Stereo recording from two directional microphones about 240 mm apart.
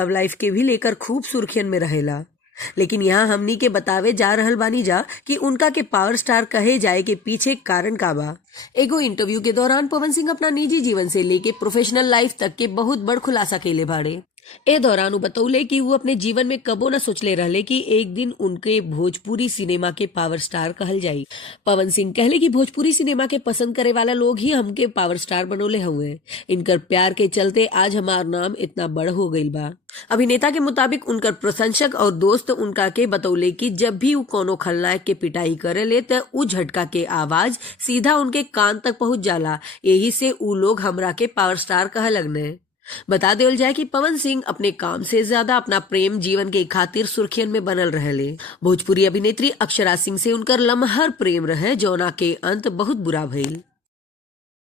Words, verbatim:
Love life के भी लेकर खूब सुर्खियन में रहेला। लेकिन यहाँ हमनी के बतावे जा रहल बानी जा कि उनका के पावर स्टार कहे जाए के पीछे कारण का बा। एगो इंटरव्यू के दौरान पवन सिंह अपना निजी जीवन से लेके प्रोफेशनल लाइफ तक के बहुत बड़ खुलासा केले बाड़े। ए दौरान वो बतौले कि वो अपने जीवन में कबो न सोचले रहले कि एक दिन उनके भोजपुरी सिनेमा के पावर स्टार कहल जाई। पवन सिंह कहले कि भोजपुरी सिनेमा के पसंद करे वाला लोग ही हमके पावर स्टार बनोले हुए। इनकर प्यार के चलते आज हमार नाम इतना बड़ हो गईल बा। अभिनेता के मुताबिक उनकर प्रशंसक और दोस्त उनका के बतौले कि जब भी वो कोनो खलनायक के पिटाई करेले त उ झटका के आवाज सीधा उनके कान तक पहुंच जाला। यही से उ लोग हमरा के पावर स्टार कह लगने। बता देवल जाए कि पवन सिंह अपने काम से ज्यादा अपना प्रेम जीवन के खातिर सुर्खियन में बनल रहले। भोजपुरी अभिनेत्री अक्षरा सिंह से उनकर लम्हर प्रेम रहे, जौना के अंत बहुत बुरा भइल।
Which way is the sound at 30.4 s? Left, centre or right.
Centre.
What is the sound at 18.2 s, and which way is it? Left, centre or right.
Speech, left.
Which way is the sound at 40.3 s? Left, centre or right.
Centre.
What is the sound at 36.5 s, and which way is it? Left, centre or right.
Speech, centre.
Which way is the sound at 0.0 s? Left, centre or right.
Centre.